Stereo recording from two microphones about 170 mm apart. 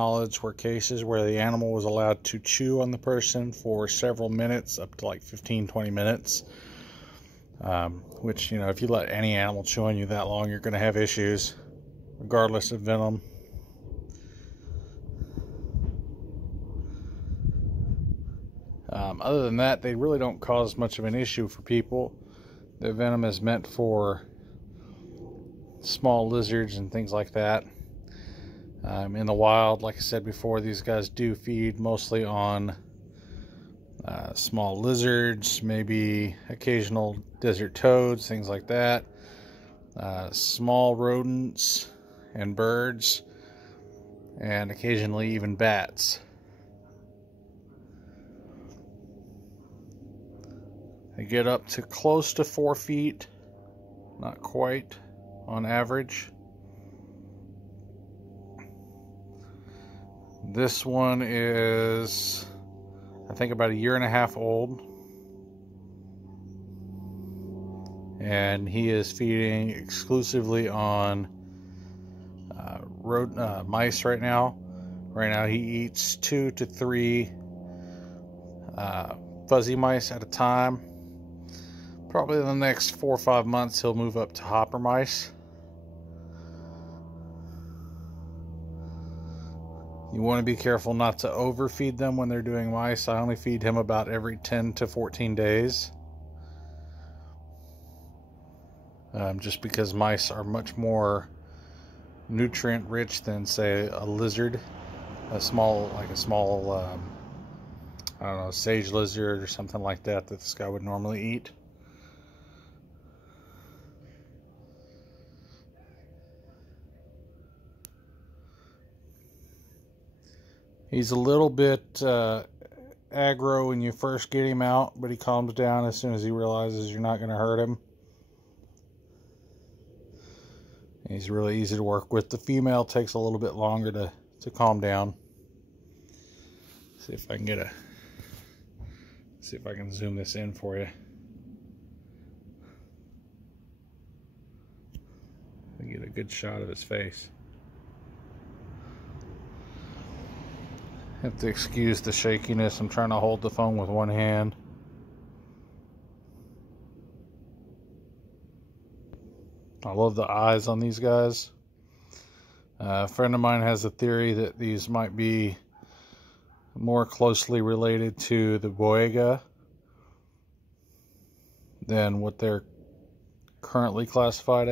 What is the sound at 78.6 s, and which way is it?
Speech, 5° left (ahead or behind).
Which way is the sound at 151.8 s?
25° left (ahead or behind).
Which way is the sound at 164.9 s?
20° left (ahead or behind).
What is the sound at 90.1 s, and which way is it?
Speech, 5° left (ahead or behind).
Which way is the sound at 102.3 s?
5° left (ahead or behind).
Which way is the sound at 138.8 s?
10° left (ahead or behind).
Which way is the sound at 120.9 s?
30° left (ahead or behind).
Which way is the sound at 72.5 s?
5° left (ahead or behind).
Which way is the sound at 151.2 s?
5° left (ahead or behind).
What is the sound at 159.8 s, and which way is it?
Speech, 20° left (ahead or behind).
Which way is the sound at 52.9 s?
10° left (ahead or behind).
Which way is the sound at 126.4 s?
20° left (ahead or behind).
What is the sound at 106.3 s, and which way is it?
Speech, 20° left (ahead or behind).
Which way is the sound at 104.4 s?
Centre (ahead or behind).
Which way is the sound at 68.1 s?
5° left (ahead or behind).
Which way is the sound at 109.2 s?
15° left (ahead or behind).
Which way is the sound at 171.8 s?
20° left (ahead or behind).